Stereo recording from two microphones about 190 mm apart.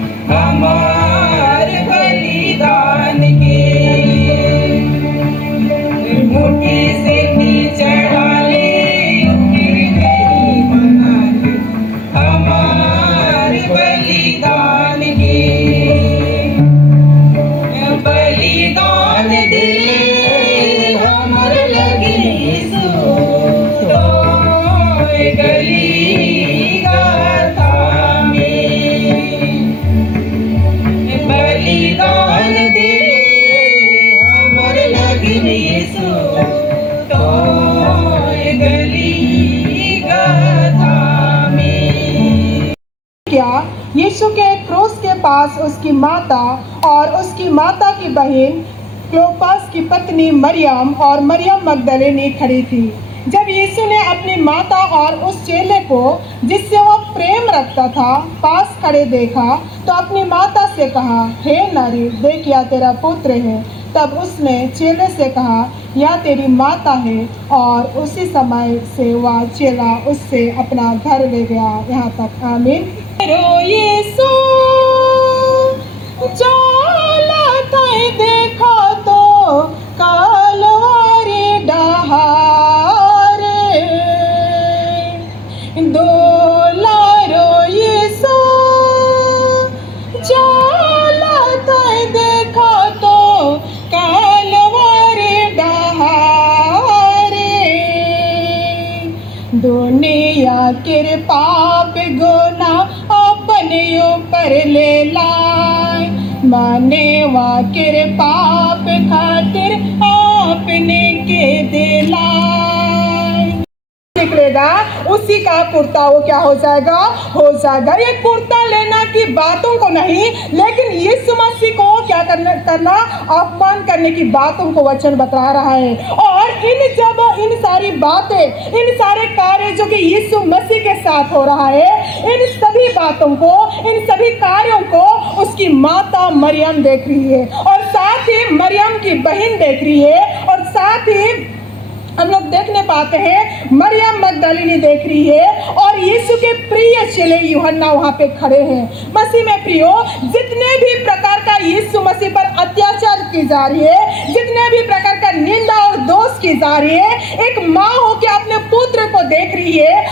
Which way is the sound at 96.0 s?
30° left (ahead or behind).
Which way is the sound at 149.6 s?
25° left (ahead or behind).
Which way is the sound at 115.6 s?
30° left (ahead or behind).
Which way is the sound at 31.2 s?
40° left (ahead or behind).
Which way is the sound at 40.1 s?
45° left (ahead or behind).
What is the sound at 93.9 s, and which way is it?
Synthetic singing, 25° left (ahead or behind).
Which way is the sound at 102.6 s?
25° left (ahead or behind).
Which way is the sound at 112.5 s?
30° left (ahead or behind).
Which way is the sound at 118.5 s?
30° left (ahead or behind).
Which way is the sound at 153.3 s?
25° left (ahead or behind).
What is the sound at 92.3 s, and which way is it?
Music, 25° left (ahead or behind).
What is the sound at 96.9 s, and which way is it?
Yodeling, 5° right (ahead or behind).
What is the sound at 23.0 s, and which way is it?
Music, 40° left (ahead or behind).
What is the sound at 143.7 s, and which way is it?
A woman's voice, 25° left (ahead or behind).